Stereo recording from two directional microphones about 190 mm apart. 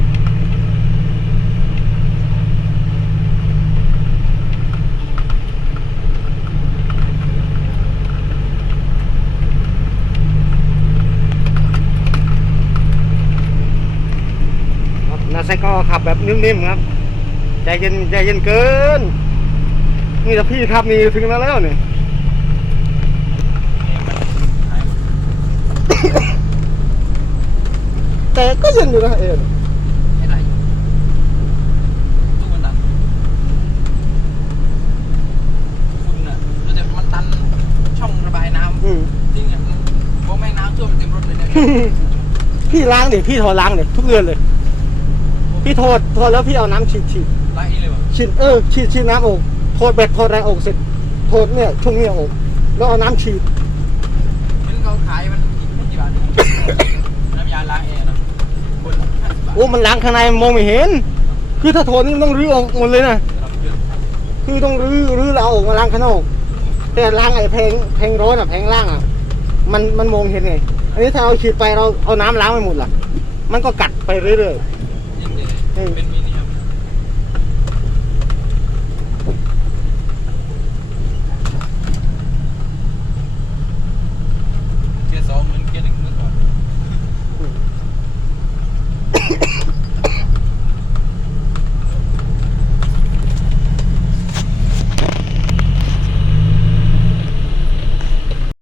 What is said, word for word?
นาไซก็ขับแบบนิ่มๆครับใจเย็นใจเย็นเกินนี่ถ้าพี่ขับนี่ถึงแล้วเนี่ยแต่ก็เย็นอยู่นะเอ็นไม่ไรตู้มันตันคุณน่ะเราจะมันตันช่องระบายน้ำจริงอ่ะเพราะแม่น้ำท่วมเต็มรถเลยเนี่ยพี่ล้างดิพี่โทรล้างดิทุกเดือนเลยพี่โทษโทษแล้วพี่เอาน้ำฉีดฉีดไล่เลยวะฉีดเออฉีดฉีดน้ำออกโทษเบ็ดโทษแรงออกเสร็จโทษเนี่ยช่วงนี้ออกแล้วเอาน้ำฉีดมันเขาขายมันกี่บาทน้ำยาล้างแอร์นะคนห้าสิบบาทโอ้มันล้างข้างในมองไม่เห็นคือถ้าโทษนี่มันต้องรื้อออกหมดเลยนะคือต้องรื้อรื้อแล้วออกมาล้างข้างนอกแต่ล้างไอ้แพงแพงร้อนอ่ะแพงล่างอ่ะมันมันมองเห็นไงอันนี้ถ้าเอาฉีดไปเราเอาน้ำล้างไปหมดล่ะมันก็กัดไปเรื่อยๆเป็นมินิครับเกียร์สองเหมือนเกียร์หนึ่งเมื่อก่อน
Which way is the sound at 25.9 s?
10° right (ahead or behind).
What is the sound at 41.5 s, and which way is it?
Speech, 15° right (ahead or behind).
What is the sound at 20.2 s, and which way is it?
Speech, 10° left (ahead or behind).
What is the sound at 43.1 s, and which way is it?
Speech, 5° left (ahead or behind).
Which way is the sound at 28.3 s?
10° right (ahead or behind).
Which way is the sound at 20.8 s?
Centre (ahead or behind).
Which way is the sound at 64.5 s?
15° right (ahead or behind).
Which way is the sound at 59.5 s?
20° right (ahead or behind).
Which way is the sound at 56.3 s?
25° right (ahead or behind).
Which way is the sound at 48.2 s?
25° right (ahead or behind).